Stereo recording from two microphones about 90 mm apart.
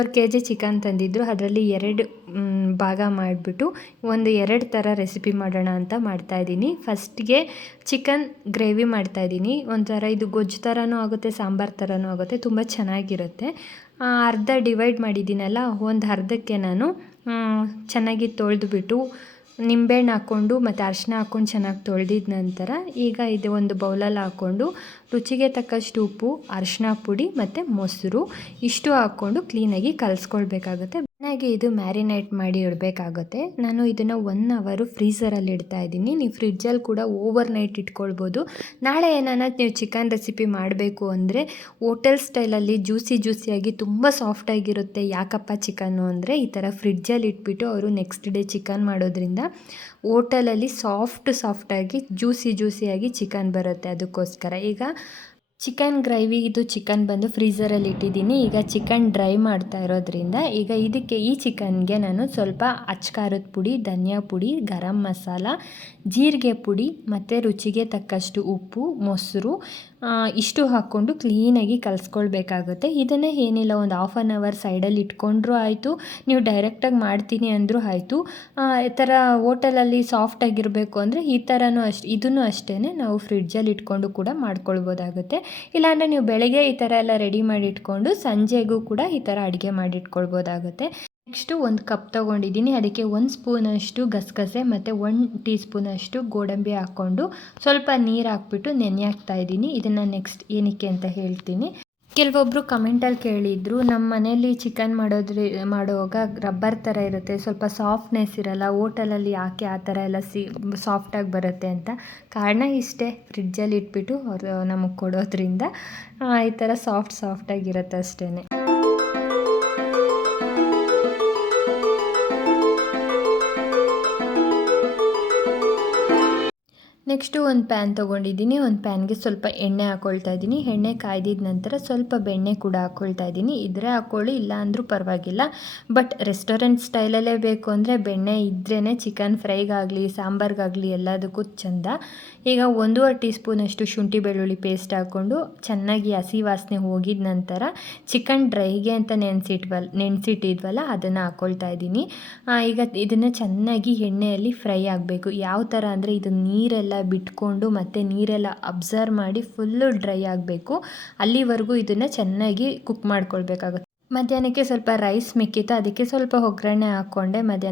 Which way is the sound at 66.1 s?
25° left (ahead or behind).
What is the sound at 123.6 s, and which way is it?
Music, 25° left (ahead or behind).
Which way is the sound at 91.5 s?
20° left (ahead or behind).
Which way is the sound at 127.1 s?
35° left (ahead or behind).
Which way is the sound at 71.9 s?
35° left (ahead or behind).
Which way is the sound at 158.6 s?
40° left (ahead or behind).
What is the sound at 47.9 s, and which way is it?
A woman's voice, 30° left (ahead or behind).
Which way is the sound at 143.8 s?
20° left (ahead or behind).